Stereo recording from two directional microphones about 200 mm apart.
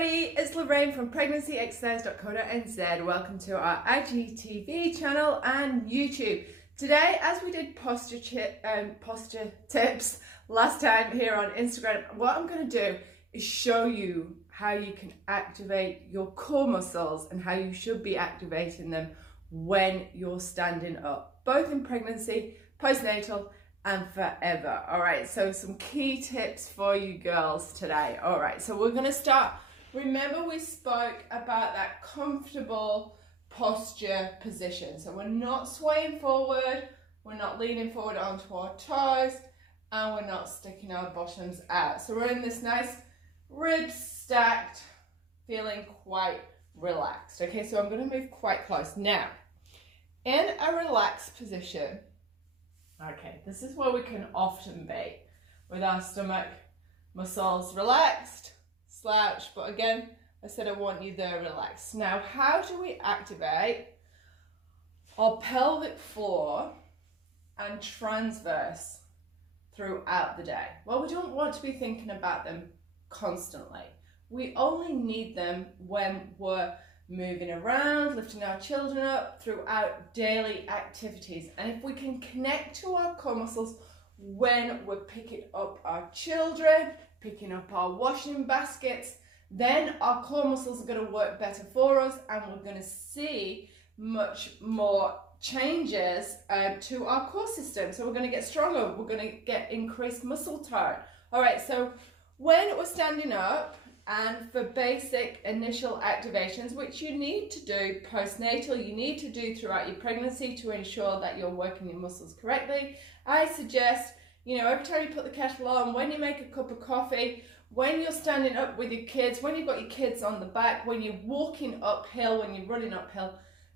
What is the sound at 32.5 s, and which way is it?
Speech, 15° right (ahead or behind).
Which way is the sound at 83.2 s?
20° right (ahead or behind).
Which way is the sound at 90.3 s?
20° right (ahead or behind).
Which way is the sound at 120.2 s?
25° right (ahead or behind).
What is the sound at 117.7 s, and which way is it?
A woman's voice, 25° right (ahead or behind).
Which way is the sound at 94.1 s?
20° right (ahead or behind).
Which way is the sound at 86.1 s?
20° right (ahead or behind).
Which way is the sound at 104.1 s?
20° right (ahead or behind).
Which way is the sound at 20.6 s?
15° right (ahead or behind).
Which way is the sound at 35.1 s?
20° right (ahead or behind).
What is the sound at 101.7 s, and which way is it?
Speech, 25° right (ahead or behind).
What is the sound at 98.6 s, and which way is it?
Speech, 20° right (ahead or behind).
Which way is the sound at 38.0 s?
20° right (ahead or behind).